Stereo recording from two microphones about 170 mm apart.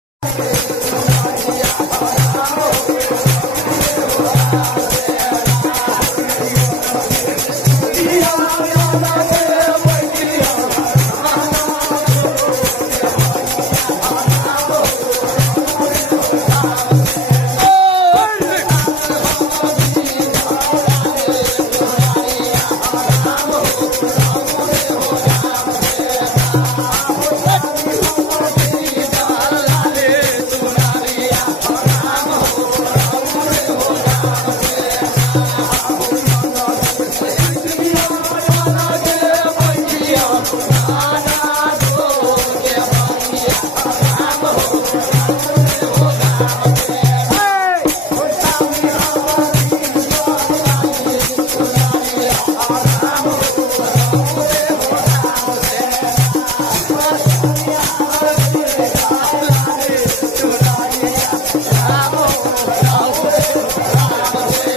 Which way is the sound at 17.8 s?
35° right (ahead or behind).